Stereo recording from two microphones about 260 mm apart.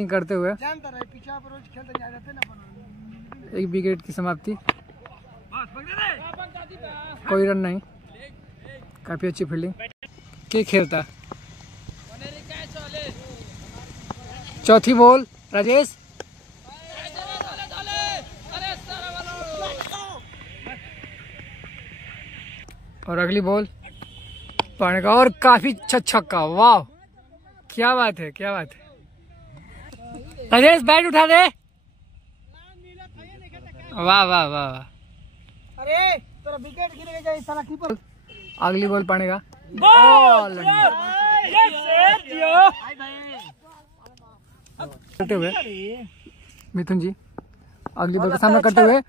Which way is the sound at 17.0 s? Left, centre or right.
Centre.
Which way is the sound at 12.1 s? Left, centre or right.
Centre.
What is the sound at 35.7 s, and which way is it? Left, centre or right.
Speech, centre.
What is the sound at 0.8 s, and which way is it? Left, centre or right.
Speech, left.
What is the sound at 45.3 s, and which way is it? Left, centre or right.
Speech, centre.